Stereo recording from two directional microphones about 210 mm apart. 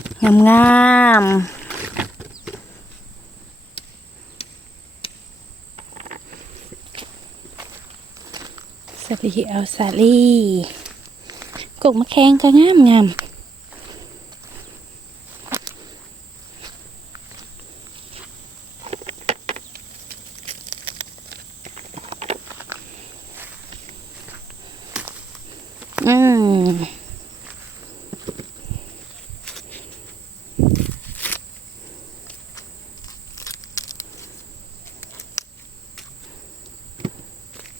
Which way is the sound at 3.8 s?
25° left (ahead or behind).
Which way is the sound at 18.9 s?
30° right (ahead or behind).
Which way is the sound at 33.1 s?
15° left (ahead or behind).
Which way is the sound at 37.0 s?
25° right (ahead or behind).